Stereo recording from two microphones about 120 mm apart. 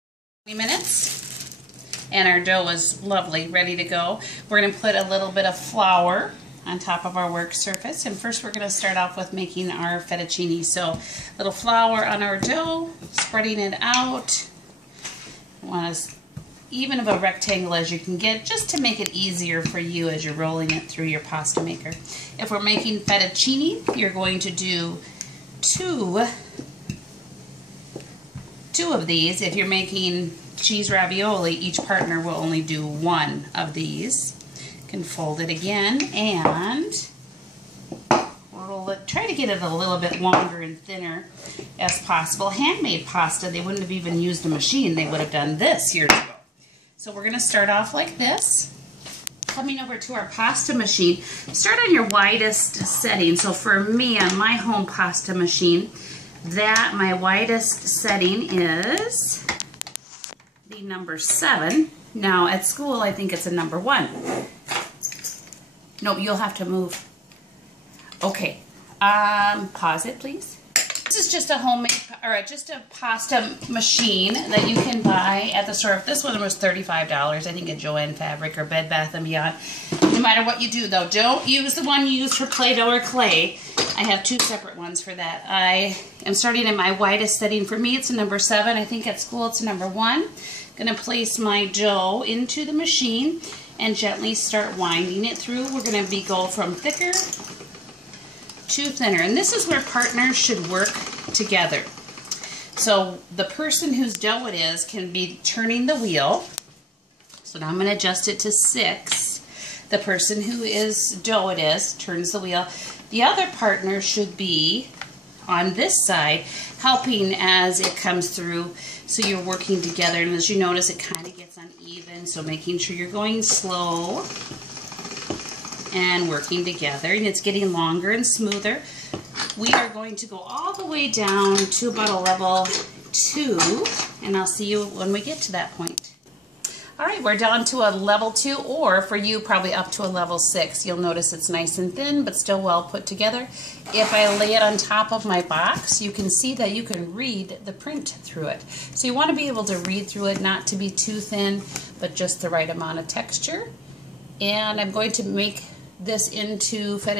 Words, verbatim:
twenty minutes, and our dough is lovely, ready to go. We're going to put a little bit of flour on top of our work surface, and first we're going to start off with making our fettuccine. So a little flour on our dough, spreading it out. You want as even of a rectangle as you can get, just to make it easier for you as you're rolling it through your pasta maker. If we're making fettuccine, you're going to do two two of these. If you're making cheese ravioli, each partner will only do one of these. You can fold it again and roll it. Try to get it a little bit longer and thinner as possible. Handmade pasta, they wouldn't have even used a machine. They would have done this years ago. So we're going to start off like this. Coming over to our pasta machine, start on your widest setting. So for me, on my home pasta machine, that my widest setting is the number seven. Now at school, I think it's a number one. No, you'll have to move. Okay, um, pause it, please. This is just a homemade, or just a pasta machine that you can buy at the store. This one was thirty-five dollars, I think at Joann Fabric or Bed Bath and Beyond. No matter what you do, though, don't use the one you use for Play-Doh or clay. I have two separate ones for that. I am starting in my widest setting. For me, it's a number seven. I think at school it's a number one. I'm going to place my dough into the machine and gently start winding it through. We're going to be go from thicker to thinner, and this is where partners should work together. So the person whose dough it is can be turning the wheel. So now I'm going to adjust it to six. The person who is dough it is turns the wheel. The other partner should be on this side helping as it comes through, so you're working together. And as you notice, it kind of gets uneven, so making sure you're going slow and working together, and it's getting longer and smoother. We are going to go all the way down to about a level two, and I'll see you when we get to that point. All right, we're down to a level two, or for you, probably up to a level six. You'll notice it's nice and thin, but still well put together. If I lay it on top of my box, you can see that you can read the print through it. So you want to be able to read through it, not to be too thin, but just the right amount of texture. And I'm going to make this into fettuccine.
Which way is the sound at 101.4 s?
5° left (ahead or behind).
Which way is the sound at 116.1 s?
10° left (ahead or behind).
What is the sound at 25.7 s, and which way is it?
Speech, 5° right (ahead or behind).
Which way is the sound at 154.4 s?
45° right (ahead or behind).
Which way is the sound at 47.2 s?
25° right (ahead or behind).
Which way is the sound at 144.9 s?
30° right (ahead or behind).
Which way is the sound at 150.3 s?
35° right (ahead or behind).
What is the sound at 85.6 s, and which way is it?
Speech, 10° left (ahead or behind).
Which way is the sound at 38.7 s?
10° right (ahead or behind).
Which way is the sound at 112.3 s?
5° left (ahead or behind).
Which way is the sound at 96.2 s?
15° right (ahead or behind).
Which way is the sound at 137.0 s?
15° right (ahead or behind).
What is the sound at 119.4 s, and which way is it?
Speech, 5° right (ahead or behind).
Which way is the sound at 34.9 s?
5° right (ahead or behind).